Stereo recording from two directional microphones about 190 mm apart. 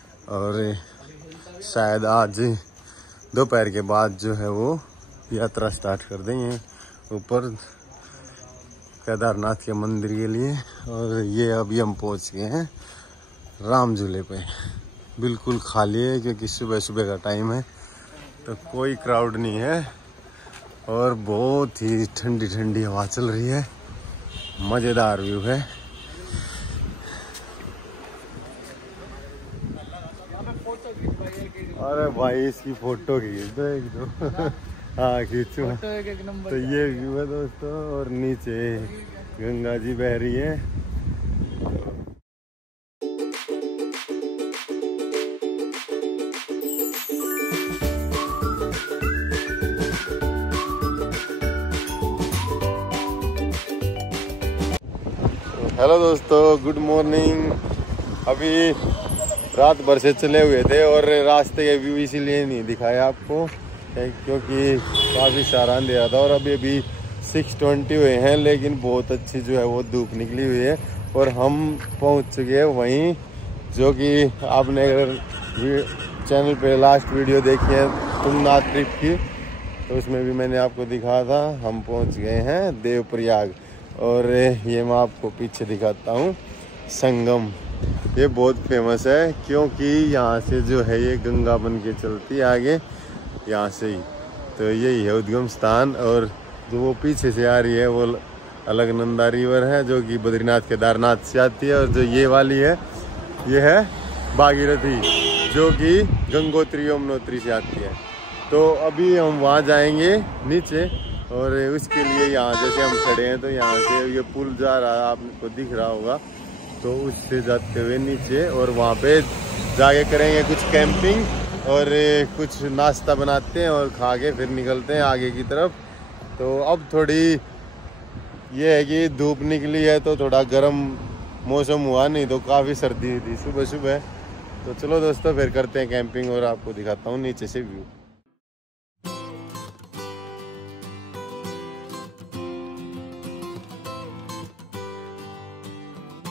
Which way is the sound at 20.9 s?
15° left (ahead or behind).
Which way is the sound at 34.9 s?
10° left (ahead or behind).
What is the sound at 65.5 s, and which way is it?
Speech, 10° left (ahead or behind).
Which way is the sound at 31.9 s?
10° left (ahead or behind).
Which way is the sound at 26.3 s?
25° left (ahead or behind).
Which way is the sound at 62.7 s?
10° left (ahead or behind).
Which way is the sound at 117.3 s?
10° right (ahead or behind).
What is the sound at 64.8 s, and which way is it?
Speech, 35° left (ahead or behind).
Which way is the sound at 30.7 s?
60° left (ahead or behind).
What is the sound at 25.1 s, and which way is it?
Speech, centre (ahead or behind).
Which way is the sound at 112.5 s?
25° left (ahead or behind).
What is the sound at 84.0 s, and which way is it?
Speech, 5° left (ahead or behind).